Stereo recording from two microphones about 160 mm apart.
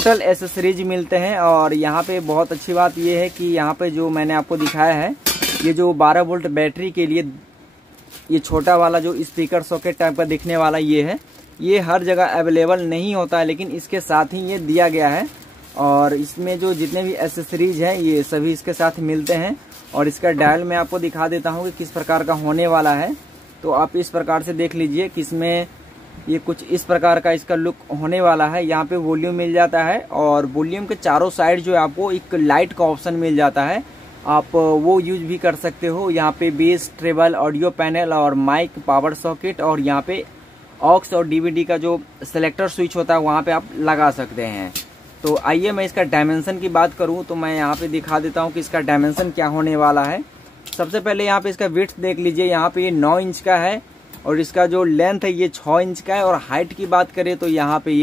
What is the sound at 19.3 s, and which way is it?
Speech, 15° right (ahead or behind).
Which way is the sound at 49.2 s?
20° left (ahead or behind).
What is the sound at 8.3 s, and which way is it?
Speech, 20° right (ahead or behind).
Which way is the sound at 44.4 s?
15° left (ahead or behind).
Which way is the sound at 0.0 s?
5° right (ahead or behind).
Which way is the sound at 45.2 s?
5° left (ahead or behind).